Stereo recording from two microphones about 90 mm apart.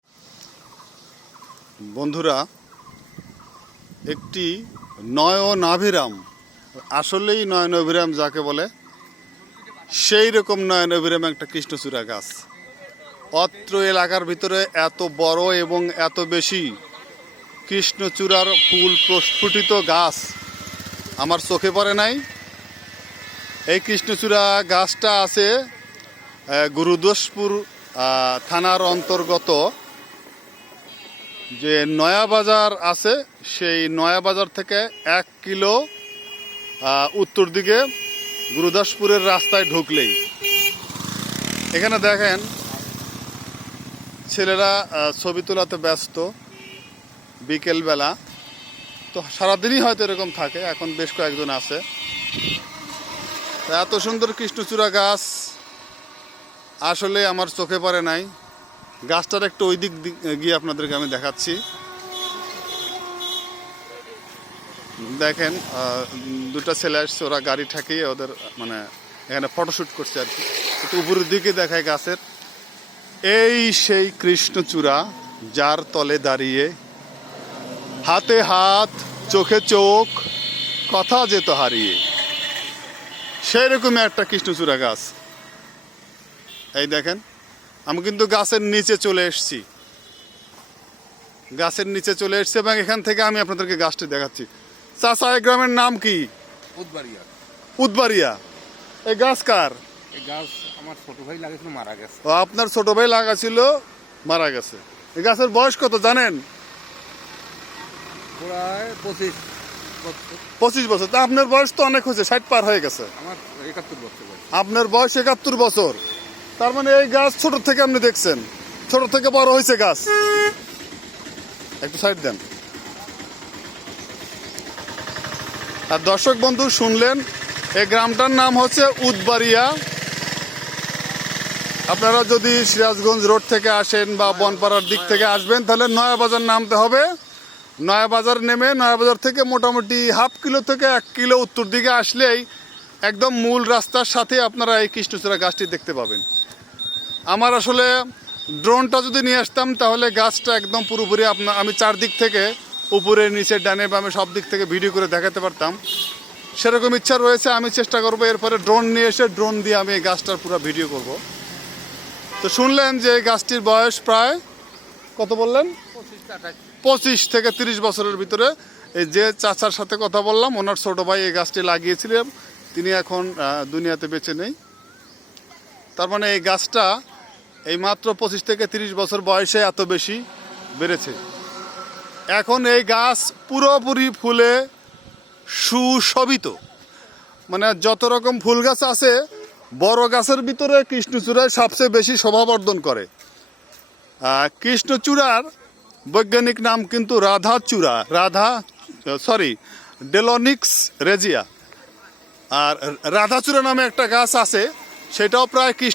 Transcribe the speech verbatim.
বন্ধুরা, একটি নয়নাভিরাম, আসলেই নয়নাভিরাম যাকে বলে সেই রকম নয়নাভিরাম একটা কৃষ্ণচূড়া গাছ অত্র এলাকার ভিতরে এত বড় এবং এত বেশি কৃষ্ণচূড়ার ফুল প্রস্ফুটিত গাছ আমার চোখে পড়ে নাই। এই কৃষ্ণচূড়া গাছটা আছে গুরুদাসপুর থানার অন্তর্গত যে নয়াবাজার আছে, সেই নয়াবাজার থেকে এক কিলো উত্তর দিকে গুরুদাসপুরের রাস্তায় ঢুকলেই এখানে দেখেন ছেলেরা ছবি তোলাতে ব্যস্ত বিকেলবেলা, তো সারাদিনই হয়তো এরকম থাকে, এখন বেশ কয়েকজন আছে। এত সুন্দর কৃষ্ণচূড়া গাছ আসলে আমার চোখে পড়ে নাই। গাছটার একটু ওই দিক গিয়ে আপনাদেরকে আমি দেখাচ্ছি। দেখেন দুটা ছেলে আসছে, ওরা গাড়ি ঠাকিয়ে ওদের মানে এখানে ফটোশ্যুট করছে আর কি। একটু উপরের দিকে দেখায় গাছের, এই সেই কৃষ্ণচূড়া যার তলে দাঁড়িয়ে হাতে হাত চোখে চোখ কথা যেত হারিয়ে, সেই রকমই একটা কৃষ্ণচূড়া গাছ। এই দেখেন, আমি কিন্তু গাছের নিচে চলে এসেছি, গাছের নিচে চলে এসেছি এবং এখান থেকে আমি আপনাদেরকে গাছটি দেখাচ্ছি। চাচা, এই গ্রামের নাম কি? উদবাড়িয়া। উদবাড়িয়া। এই গাছ কার? এই গাছ আমার ছোট ভাই লাগাইছিল, মারা গেছে। ও, আপনার ছোট ভাই লাগাছিল, মারা গেছে। এই গাছের বয়স কত জানেন? প্রায় পঁচিশ পঁচিশ বছর। তা আপনার বয়স তো অনেক হয়েছে, ষাট পার হয়ে গেছে। আমার একাত্তর বছর। আপনার বয়স একাত্তর বছর, তার মানে এই গাছ ছোট থেকে আপনি দেখছেন, ছোট থেকে বড় হয়েছে গাছ। একটু সাইড দেন। আর দর্শক বন্ধু শুনলেন, এই গ্রামটার নাম হচ্ছে উদবাড়িয়া। আপনারা যদি সিরাজগঞ্জ রোড থেকে আসেন বা বনপাড়ার দিক থেকে আসবেন, তাহলে নয়াবাজার নামতে হবে। নয়াবাজার নেমে নয়াবাজার থেকে মোটামুটি হাফ কিলো থেকে এক কিলো উত্তর দিকে আসলেই একদম মূল রাস্তার সাথে আপনারা এই কৃষ্ণচূড়া গাছটি দেখতে পাবেন। আমার আসলে ড্রোনটা যদি নিয়ে আসতাম তাহলে গাছটা একদম পুরোপুরি আপনার আমি চারদিক থেকে উপরে নিচে ডানে বামে সব দিক থেকে ভিডিও করে দেখাতে পারতাম। সেরকম ইচ্ছা রয়েছে, আমি চেষ্টা করবো এরপরে ড্রোন নিয়ে এসে ড্রোন দিয়ে আমি এই গাছটার পুরো ভিডিও করব। তো শুনলেন যে এই গাছটির বয়স প্রায় কত বললেন? পঁচিশ থেকে তিরিশ বছরের ভিতরে। এই যে চাচার সাথে কথা বললাম, ওনার ছোট ভাই এই গাছটি লাগিয়েছিলেন, তিনি এখন দুনিয়াতে বেঁচে নেই। তার মানে এই গাছটা এই মাত্র পঁচিশ থেকে তিরিশ বছর বয়সে এত বেশি বেড়েছে। এখন এই গাছ পুরোপুরি ফুলে সুশোভিত, মানে যত রকম ফুল গাছ আছে বড় গাছের ভিতরে কৃষ্ণচূড়ায় সবচেয়ে বেশি শোভাবর্ধন করে। কৃষ্ণচূড়ার বৈজ্ঞানিক নাম কিন্তু রাধাচূড়া, রাধা সরি ডেলোনিক্স রেজিয়া। আর রাধাচূড়া নামে একটা গাছ আছে, সেটাও প্রায়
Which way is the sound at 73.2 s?
5° right (ahead or behind).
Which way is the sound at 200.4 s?
15° left (ahead or behind).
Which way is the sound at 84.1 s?
25° right (ahead or behind).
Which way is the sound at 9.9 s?
5° right (ahead or behind).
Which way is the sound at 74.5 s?
15° right (ahead or behind).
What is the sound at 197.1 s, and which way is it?
A man's voice, centre (ahead or behind).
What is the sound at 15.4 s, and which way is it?
Speech, 15° left (ahead or behind).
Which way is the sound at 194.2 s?
25° left (ahead or behind).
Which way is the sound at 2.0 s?
Centre (ahead or behind).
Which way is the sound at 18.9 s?
15° right (ahead or behind).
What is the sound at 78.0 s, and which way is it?
Speech, 5° left (ahead or behind).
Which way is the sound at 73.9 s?
30° right (ahead or behind).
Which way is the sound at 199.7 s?
20° left (ahead or behind).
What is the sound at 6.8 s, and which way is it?
Speech, 25° right (ahead or behind).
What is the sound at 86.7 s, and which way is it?
Speech, 5° right (ahead or behind).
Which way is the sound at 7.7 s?
10° right (ahead or behind).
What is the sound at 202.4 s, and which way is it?
A man's voice, centre (ahead or behind).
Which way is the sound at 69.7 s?
15° left (ahead or behind).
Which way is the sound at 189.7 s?
30° left (ahead or behind).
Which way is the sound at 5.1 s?
10° left (ahead or behind).